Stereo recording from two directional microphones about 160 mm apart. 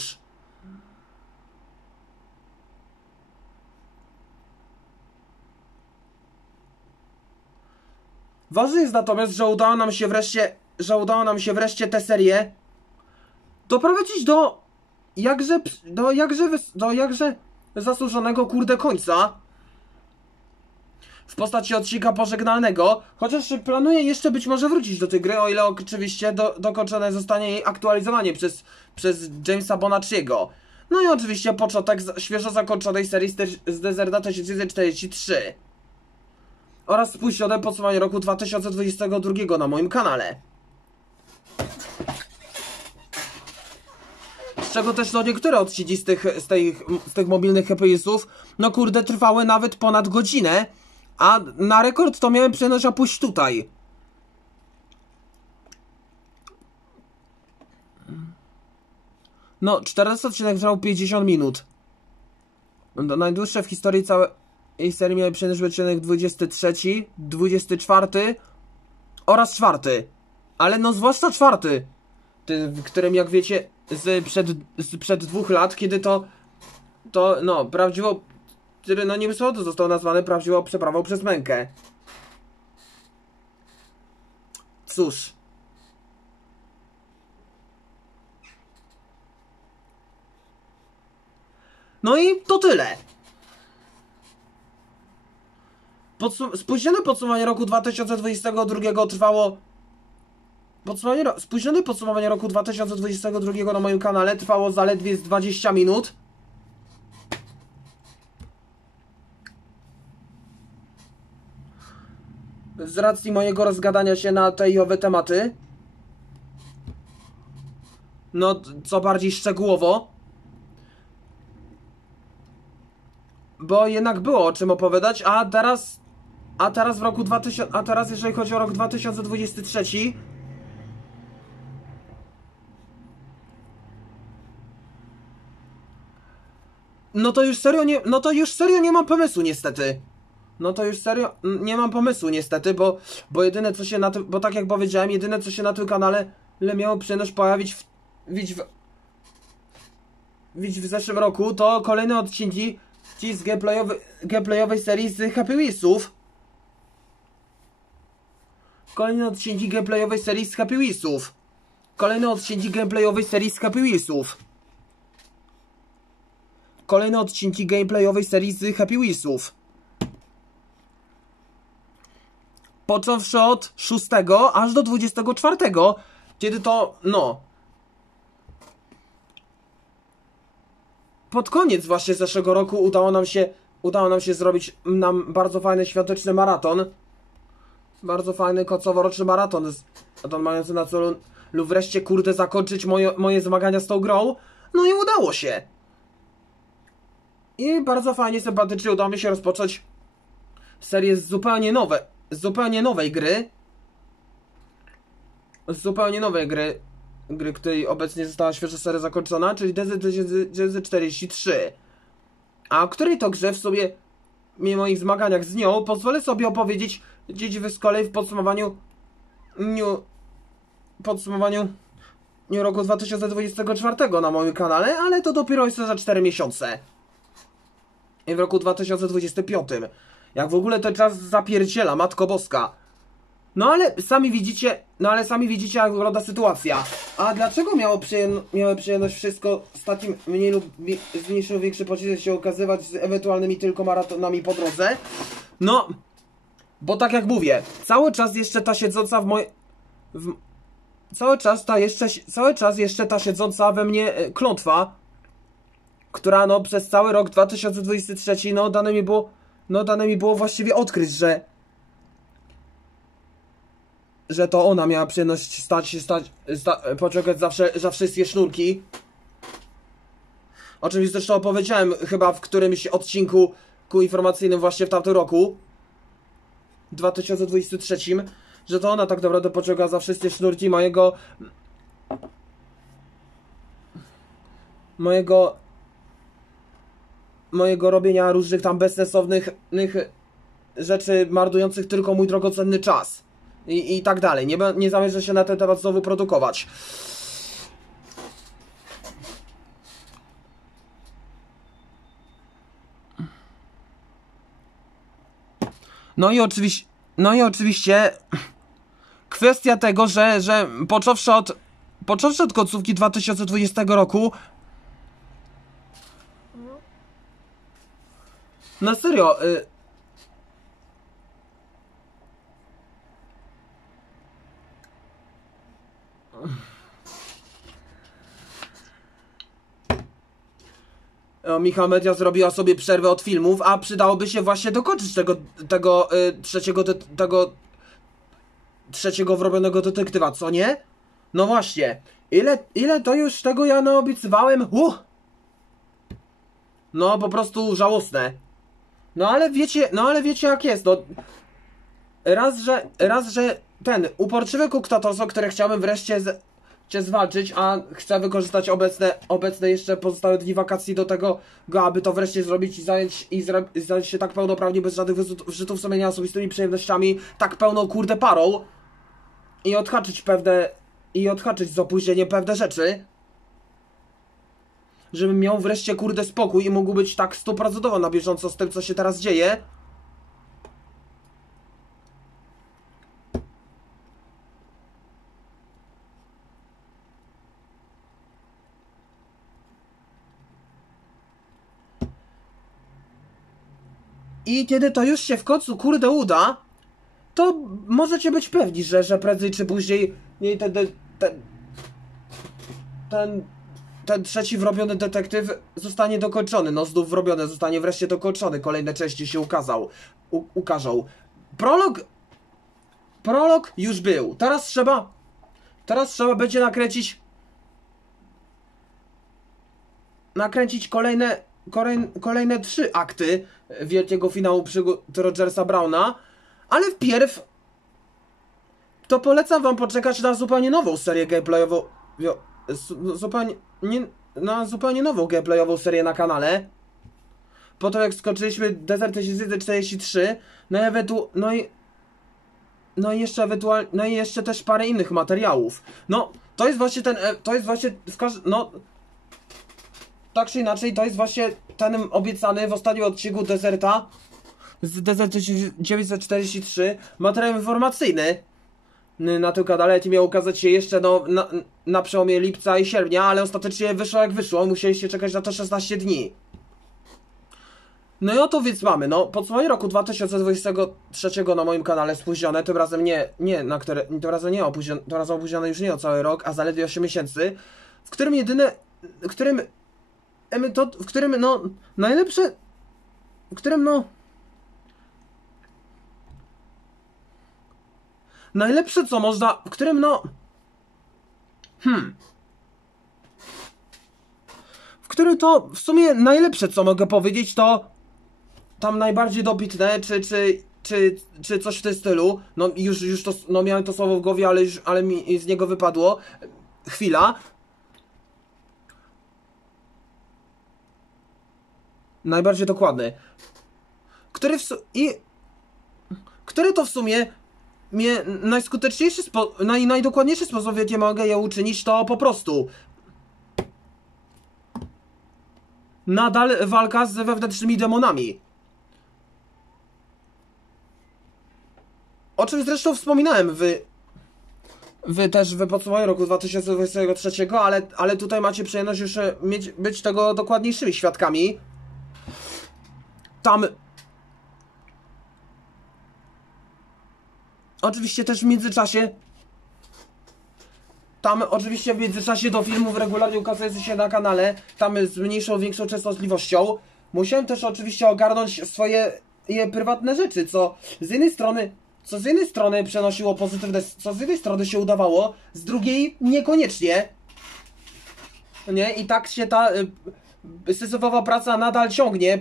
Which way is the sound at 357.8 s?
5° right (ahead or behind).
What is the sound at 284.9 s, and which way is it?
Speech, 15° left (ahead or behind).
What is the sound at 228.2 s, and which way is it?
Speech, 5° left (ahead or behind).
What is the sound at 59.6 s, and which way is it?
Speech, 20° left (ahead or behind).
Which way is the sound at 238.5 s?
10° left (ahead or behind).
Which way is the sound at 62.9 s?
15° left (ahead or behind).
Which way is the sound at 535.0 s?
40° left (ahead or behind).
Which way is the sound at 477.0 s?
5° left (ahead or behind).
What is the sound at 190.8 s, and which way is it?
Speech, 10° left (ahead or behind).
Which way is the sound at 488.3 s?
5° left (ahead or behind).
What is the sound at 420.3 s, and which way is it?
Speech, centre (ahead or behind).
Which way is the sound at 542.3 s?
15° left (ahead or behind).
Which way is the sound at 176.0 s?
Centre (ahead or behind).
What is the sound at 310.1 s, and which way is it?
Speech, centre (ahead or behind).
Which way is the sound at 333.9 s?
Centre (ahead or behind).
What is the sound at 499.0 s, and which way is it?
Speech, 10° left (ahead or behind).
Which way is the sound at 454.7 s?
30° right (ahead or behind).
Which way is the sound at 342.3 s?
10° left (ahead or behind).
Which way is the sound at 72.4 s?
5° right (ahead or behind).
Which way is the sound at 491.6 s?
Centre (ahead or behind).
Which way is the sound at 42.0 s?
Centre (ahead or behind).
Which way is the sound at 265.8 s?
Centre (ahead or behind).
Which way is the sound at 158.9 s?
10° left (ahead or behind).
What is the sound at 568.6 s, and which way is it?
Speech, 5° left (ahead or behind).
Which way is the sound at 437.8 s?
5° left (ahead or behind).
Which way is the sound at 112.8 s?
5° left (ahead or behind).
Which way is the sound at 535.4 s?
25° left (ahead or behind).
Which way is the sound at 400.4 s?
15° left (ahead or behind).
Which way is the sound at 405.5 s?
5° right (ahead or behind).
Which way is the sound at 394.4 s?
5° right (ahead or behind).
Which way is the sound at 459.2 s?
10° left (ahead or behind).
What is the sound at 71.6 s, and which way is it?
Speech, 10° left (ahead or behind).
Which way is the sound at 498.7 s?
Centre (ahead or behind).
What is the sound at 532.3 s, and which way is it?
Speech, centre (ahead or behind).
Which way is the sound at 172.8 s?
20° left (ahead or behind).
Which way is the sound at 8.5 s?
15° left (ahead or behind).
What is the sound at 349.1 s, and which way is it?
Speech, 5° right (ahead or behind).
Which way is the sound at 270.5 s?
Centre (ahead or behind).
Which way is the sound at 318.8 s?
10° left (ahead or behind).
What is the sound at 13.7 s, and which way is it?
Speech, 10° left (ahead or behind).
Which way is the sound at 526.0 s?
5° left (ahead or behind).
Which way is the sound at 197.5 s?
10° left (ahead or behind).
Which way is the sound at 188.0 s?
5° left (ahead or behind).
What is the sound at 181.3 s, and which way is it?
Speech, 10° left (ahead or behind).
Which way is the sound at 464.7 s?
5° left (ahead or behind).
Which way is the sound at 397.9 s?
10° left (ahead or behind).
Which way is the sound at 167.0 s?
20° left (ahead or behind).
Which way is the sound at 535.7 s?
10° left (ahead or behind).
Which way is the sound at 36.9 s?
15° left (ahead or behind).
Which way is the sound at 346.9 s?
5° left (ahead or behind).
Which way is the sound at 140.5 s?
10° left (ahead or behind).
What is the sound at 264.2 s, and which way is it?
Speech, 20° left (ahead or behind).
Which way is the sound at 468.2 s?
Centre (ahead or behind).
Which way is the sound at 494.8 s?
10° left (ahead or behind).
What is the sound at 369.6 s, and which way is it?
Speech, 10° left (ahead or behind).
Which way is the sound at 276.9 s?
5° left (ahead or behind).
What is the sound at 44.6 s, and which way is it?
Speech, 5° left (ahead or behind).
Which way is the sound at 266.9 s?
15° left (ahead or behind).